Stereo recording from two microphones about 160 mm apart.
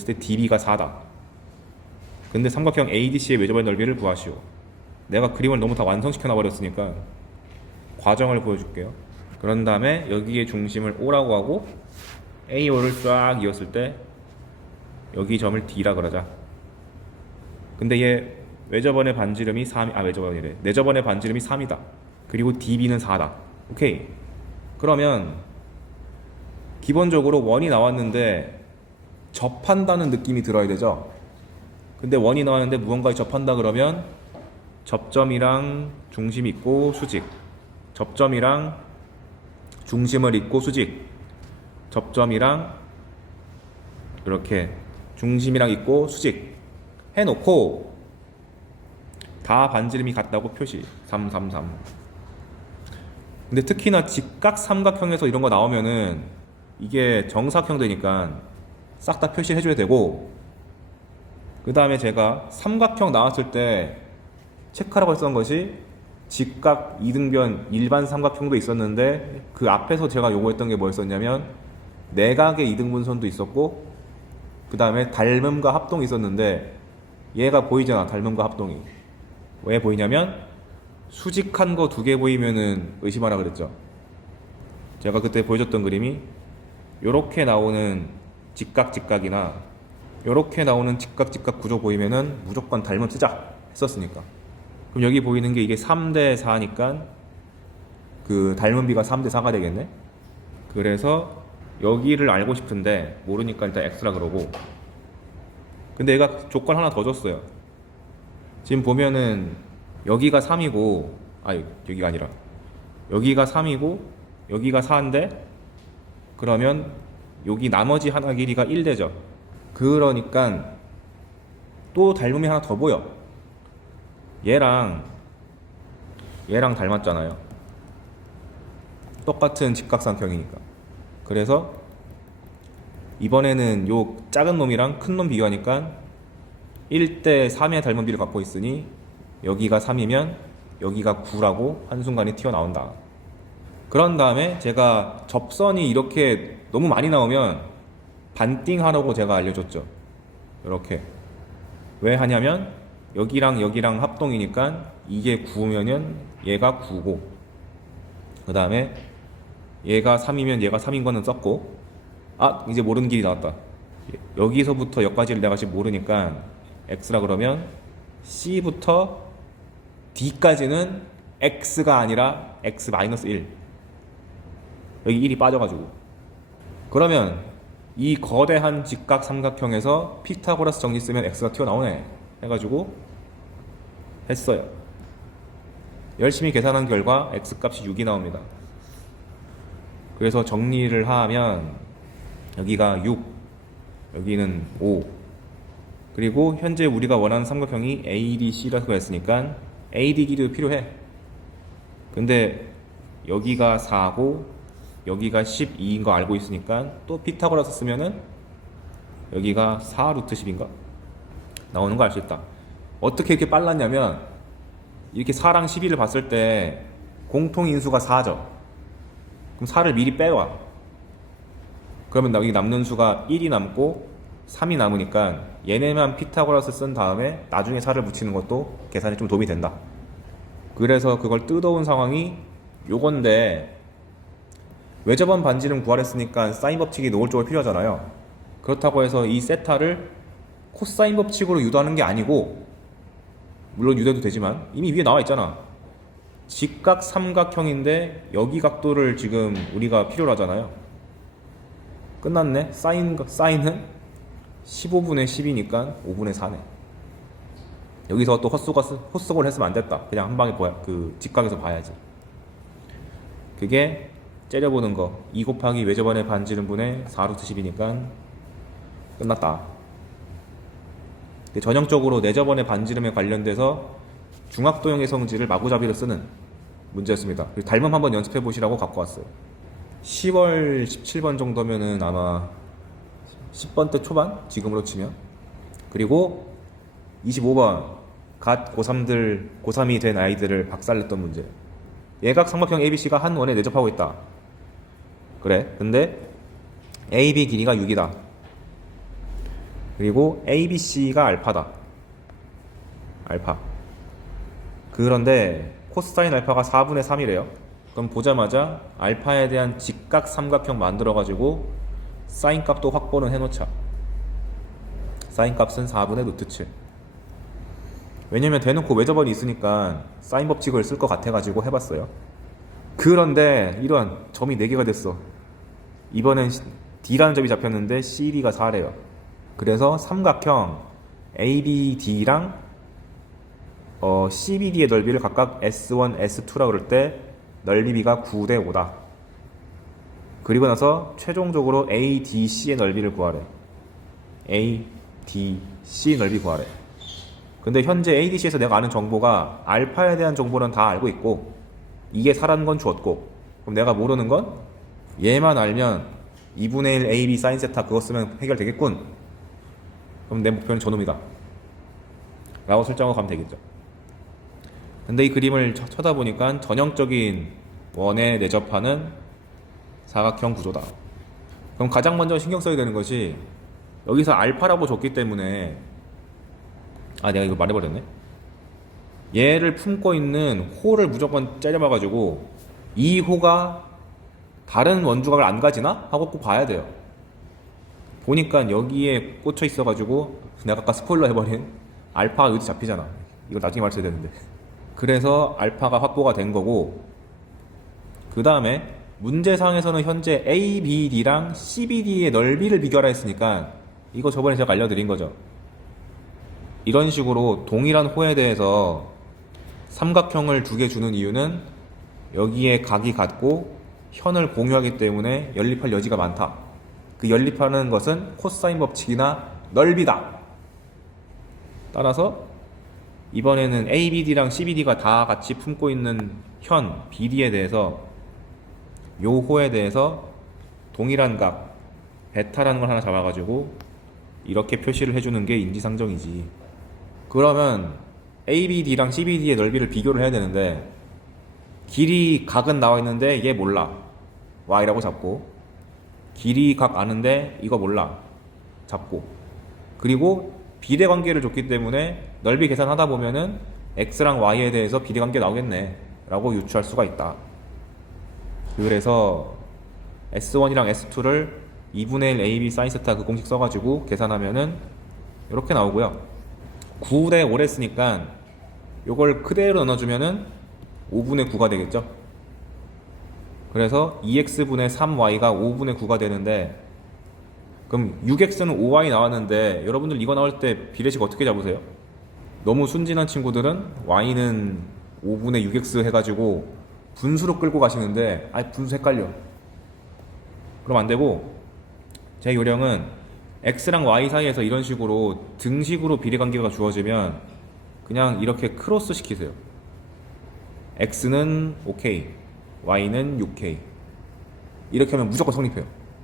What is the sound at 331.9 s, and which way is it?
A man's voice, 25° right (ahead or behind).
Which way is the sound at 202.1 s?
45° right (ahead or behind).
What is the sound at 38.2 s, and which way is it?
A man's voice, 35° right (ahead or behind).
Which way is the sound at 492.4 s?
45° right (ahead or behind).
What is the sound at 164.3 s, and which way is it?
Speech, 35° right (ahead or behind).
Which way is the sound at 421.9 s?
40° right (ahead or behind).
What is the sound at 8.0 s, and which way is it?
Speech, 50° right (ahead or behind).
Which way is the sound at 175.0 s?
40° right (ahead or behind).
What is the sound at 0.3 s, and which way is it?
Speech, 35° right (ahead or behind).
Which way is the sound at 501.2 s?
35° right (ahead or behind).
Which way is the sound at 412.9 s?
40° right (ahead or behind).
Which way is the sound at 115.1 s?
45° right (ahead or behind).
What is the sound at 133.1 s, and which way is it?
A man's voice, 40° right (ahead or behind).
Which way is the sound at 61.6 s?
50° right (ahead or behind).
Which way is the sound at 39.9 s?
30° right (ahead or behind).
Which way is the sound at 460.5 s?
30° right (ahead or behind).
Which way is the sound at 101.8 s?
30° right (ahead or behind).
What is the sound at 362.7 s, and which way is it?
A man's voice, 40° right (ahead or behind).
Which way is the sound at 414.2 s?
20° right (ahead or behind).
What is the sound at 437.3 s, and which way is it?
A man's voice, 30° right (ahead or behind).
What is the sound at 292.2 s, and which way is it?
A man's voice, 25° right (ahead or behind).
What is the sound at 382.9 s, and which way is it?
A man's voice, 30° right (ahead or behind).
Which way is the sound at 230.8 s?
30° right (ahead or behind).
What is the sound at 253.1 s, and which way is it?
A man's voice, 30° right (ahead or behind).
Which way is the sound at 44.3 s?
35° right (ahead or behind).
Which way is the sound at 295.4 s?
25° right (ahead or behind).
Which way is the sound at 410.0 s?
35° right (ahead or behind).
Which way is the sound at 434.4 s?
40° right (ahead or behind).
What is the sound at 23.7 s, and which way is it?
A man's voice, 40° right (ahead or behind).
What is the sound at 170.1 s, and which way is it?
Speech, 40° right (ahead or behind).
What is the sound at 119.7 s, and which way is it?
A man's voice, 30° right (ahead or behind).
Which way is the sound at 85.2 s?
35° right (ahead or behind).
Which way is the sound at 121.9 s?
50° right (ahead or behind).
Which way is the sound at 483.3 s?
35° right (ahead or behind).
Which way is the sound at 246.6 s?
35° right (ahead or behind).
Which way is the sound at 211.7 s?
35° right (ahead or behind).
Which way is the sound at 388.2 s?
40° right (ahead or behind).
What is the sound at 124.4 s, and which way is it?
A man's voice, 40° right (ahead or behind).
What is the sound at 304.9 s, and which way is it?
A man's voice, 20° right (ahead or behind).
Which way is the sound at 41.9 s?
40° right (ahead or behind).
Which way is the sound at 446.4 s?
35° right (ahead or behind).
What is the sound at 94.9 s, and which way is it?
A man's voice, 40° right (ahead or behind).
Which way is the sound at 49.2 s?
45° right (ahead or behind).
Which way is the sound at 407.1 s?
30° right (ahead or behind).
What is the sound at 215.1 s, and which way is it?
A man's voice, 40° right (ahead or behind).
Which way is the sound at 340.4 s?
20° right (ahead or behind).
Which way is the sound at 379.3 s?
40° right (ahead or behind).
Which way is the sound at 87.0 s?
50° right (ahead or behind).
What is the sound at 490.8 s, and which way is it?
A man's voice, 45° right (ahead or behind).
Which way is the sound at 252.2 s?
25° right (ahead or behind).